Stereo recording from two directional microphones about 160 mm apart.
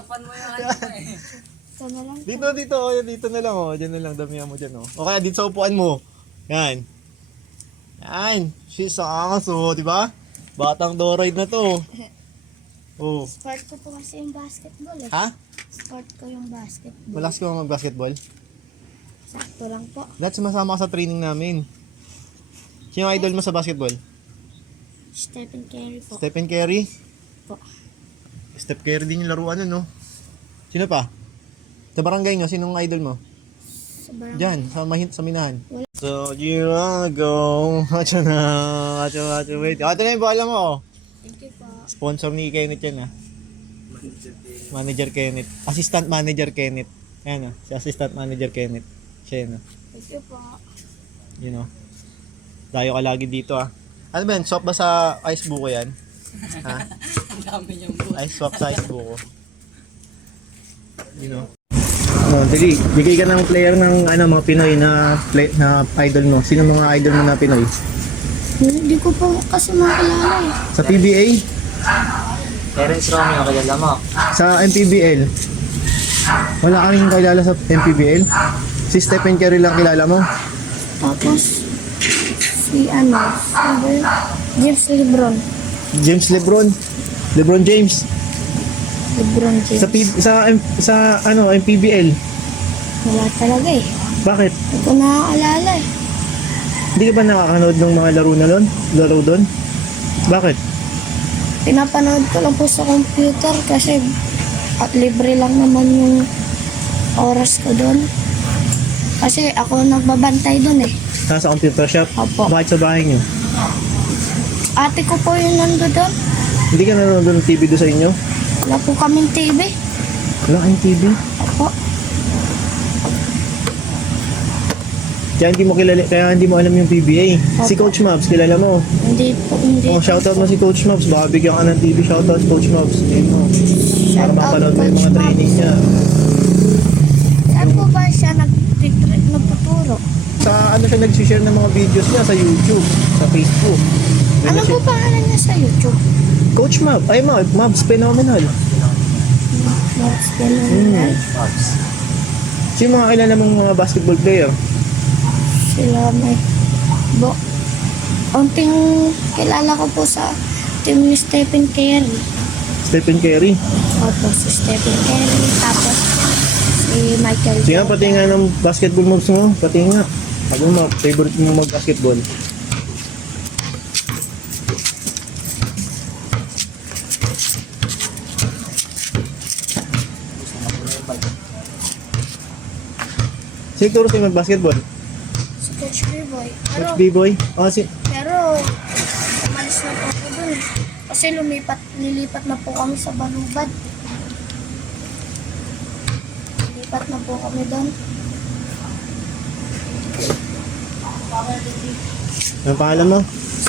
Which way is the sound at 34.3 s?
65° right (ahead or behind).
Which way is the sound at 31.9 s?
65° right (ahead or behind).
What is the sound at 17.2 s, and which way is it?
Speech, 60° right (ahead or behind).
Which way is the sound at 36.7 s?
25° right (ahead or behind).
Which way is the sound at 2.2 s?
30° right (ahead or behind).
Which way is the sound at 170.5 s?
75° left (ahead or behind).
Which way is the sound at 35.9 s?
5° right (ahead or behind).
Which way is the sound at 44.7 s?
35° right (ahead or behind).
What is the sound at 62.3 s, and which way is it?
Speech, 85° left.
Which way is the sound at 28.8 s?
30° right (ahead or behind).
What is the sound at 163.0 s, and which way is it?
Speech, 90° left.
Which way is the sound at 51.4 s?
35° right (ahead or behind).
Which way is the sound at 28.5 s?
50° right (ahead or behind).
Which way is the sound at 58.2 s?
30° right (ahead or behind).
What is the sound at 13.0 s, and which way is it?
Speech, 20° right (ahead or behind).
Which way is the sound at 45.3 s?
40° right (ahead or behind).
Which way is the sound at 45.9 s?
55° right (ahead or behind).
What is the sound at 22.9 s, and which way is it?
Speech, 40° right (ahead or behind).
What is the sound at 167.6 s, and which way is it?
Speech, 90° left.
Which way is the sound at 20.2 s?
60° right (ahead or behind).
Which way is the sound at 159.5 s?
10° left (ahead or behind).